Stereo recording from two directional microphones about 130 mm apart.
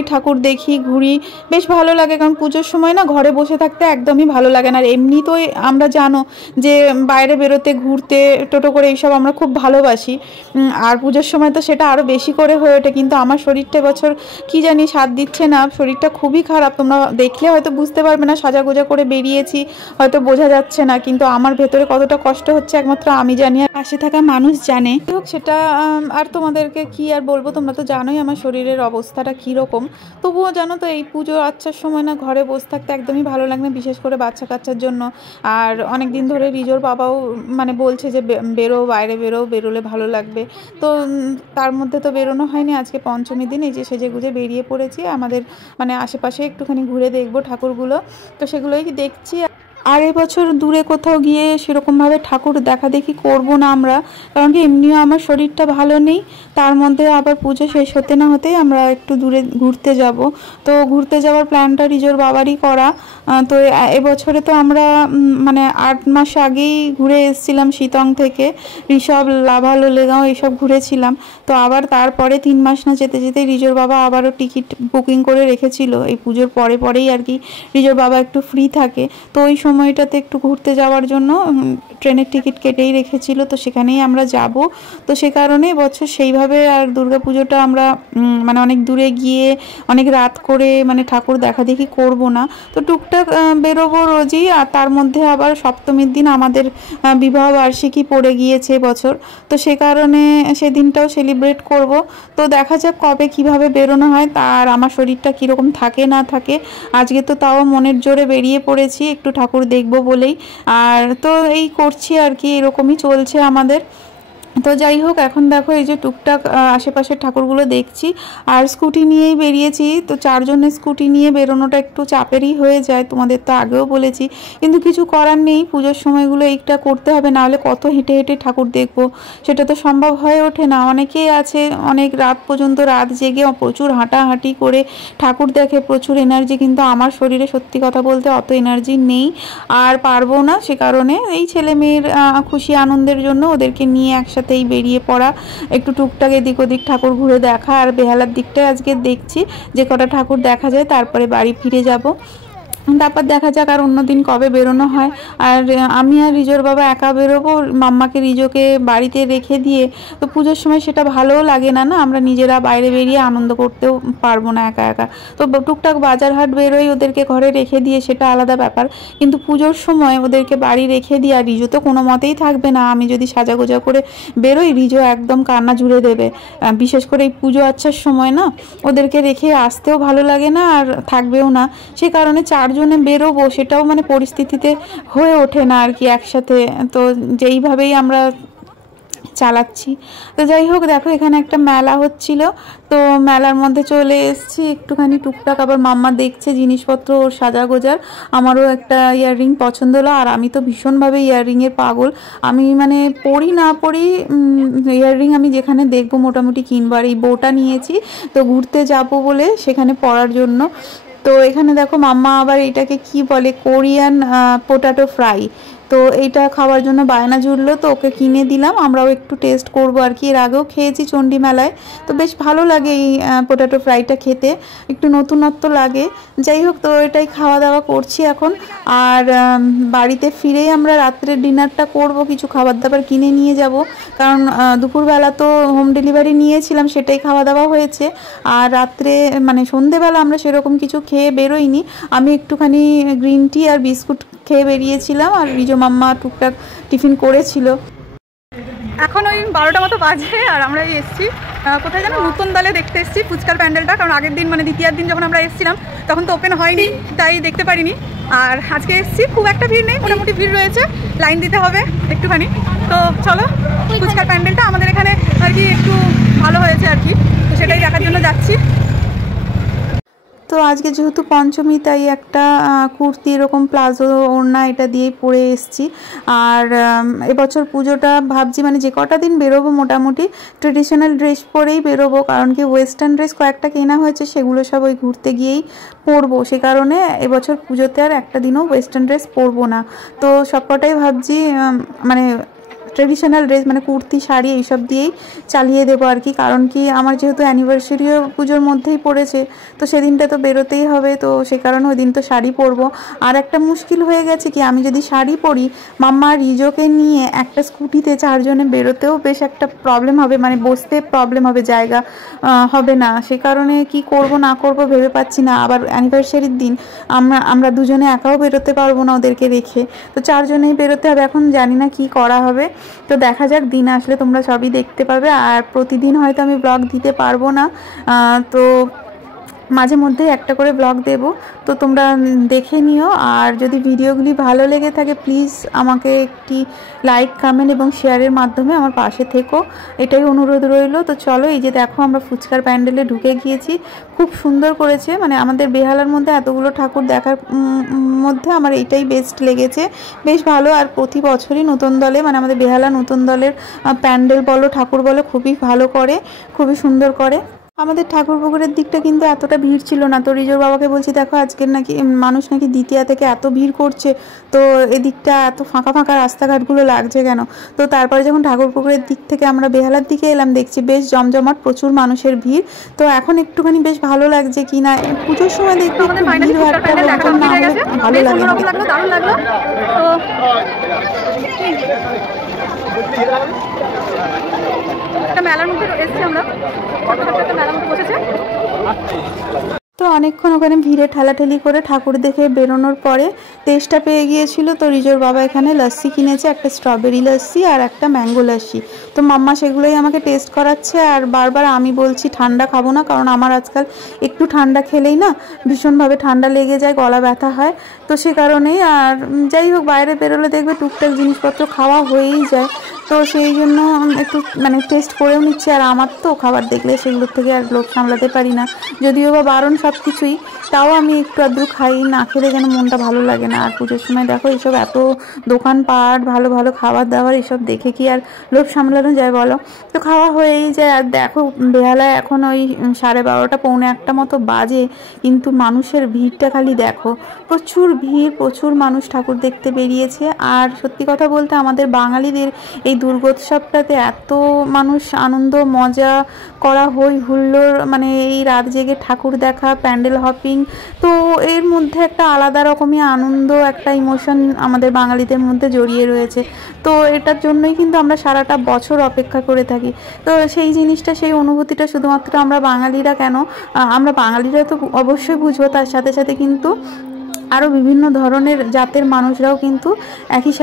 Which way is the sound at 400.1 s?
55° left (ahead or behind).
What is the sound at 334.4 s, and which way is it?
Speech, 25° left (ahead or behind).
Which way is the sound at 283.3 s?
20° left (ahead or behind).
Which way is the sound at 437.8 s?
40° left (ahead or behind).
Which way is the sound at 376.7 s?
10° right (ahead or behind).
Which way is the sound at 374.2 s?
25° left (ahead or behind).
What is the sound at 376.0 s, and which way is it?
A woman's voice, 15° right (ahead or behind).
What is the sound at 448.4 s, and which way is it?
A woman's voice, 45° left (ahead or behind).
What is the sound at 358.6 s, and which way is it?
A woman's voice, 55° left (ahead or behind).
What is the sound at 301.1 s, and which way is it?
A woman's voice, 45° left (ahead or behind).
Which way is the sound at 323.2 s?
20° left (ahead or behind).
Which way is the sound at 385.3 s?
10° right (ahead or behind).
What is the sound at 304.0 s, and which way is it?
Speech, 20° left (ahead or behind).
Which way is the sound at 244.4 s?
50° left (ahead or behind).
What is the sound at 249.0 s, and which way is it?
A woman's voice, 20° right (ahead or behind).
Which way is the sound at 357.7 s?
90° left.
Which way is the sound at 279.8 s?
35° left (ahead or behind).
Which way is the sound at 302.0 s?
45° left (ahead or behind).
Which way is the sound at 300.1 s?
20° left (ahead or behind).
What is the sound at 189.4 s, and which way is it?
A woman's voice, 60° left (ahead or behind).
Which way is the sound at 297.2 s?
15° left (ahead or behind).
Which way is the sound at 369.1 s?
55° left (ahead or behind).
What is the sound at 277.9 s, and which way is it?
Speech, 20° left (ahead or behind).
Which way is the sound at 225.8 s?
55° left (ahead or behind).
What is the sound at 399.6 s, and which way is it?
A woman's voice, 55° left (ahead or behind).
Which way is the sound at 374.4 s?
55° left (ahead or behind).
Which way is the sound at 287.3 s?
40° left (ahead or behind).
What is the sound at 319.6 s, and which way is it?
Speech, 55° left (ahead or behind).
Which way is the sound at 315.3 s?
50° left (ahead or behind).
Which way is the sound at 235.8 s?
50° left (ahead or behind).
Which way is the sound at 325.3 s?
35° left (ahead or behind).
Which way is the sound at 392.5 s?
40° left (ahead or behind).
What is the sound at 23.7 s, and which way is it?
Speech, 65° left (ahead or behind).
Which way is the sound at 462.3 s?
30° left (ahead or behind).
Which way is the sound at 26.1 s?
40° left (ahead or behind).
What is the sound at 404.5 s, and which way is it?
A woman's voice, 30° left (ahead or behind).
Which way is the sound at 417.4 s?
30° left (ahead or behind).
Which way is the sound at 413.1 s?
60° left (ahead or behind).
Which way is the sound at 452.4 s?
20° left (ahead or behind).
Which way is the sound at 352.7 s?
30° left (ahead or behind).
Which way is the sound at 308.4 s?
30° left (ahead or behind).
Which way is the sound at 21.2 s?
30° left (ahead or behind).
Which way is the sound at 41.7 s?
35° left (ahead or behind).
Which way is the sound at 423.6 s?
35° left (ahead or behind).